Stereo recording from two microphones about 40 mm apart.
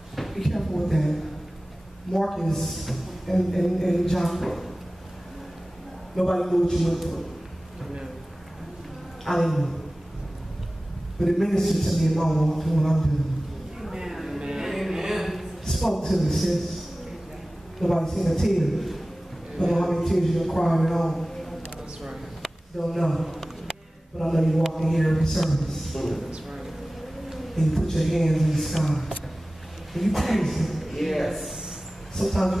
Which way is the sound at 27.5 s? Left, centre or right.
Centre.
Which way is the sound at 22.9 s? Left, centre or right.
Centre.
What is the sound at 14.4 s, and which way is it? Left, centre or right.
Music, centre.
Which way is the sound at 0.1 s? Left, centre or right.
Centre.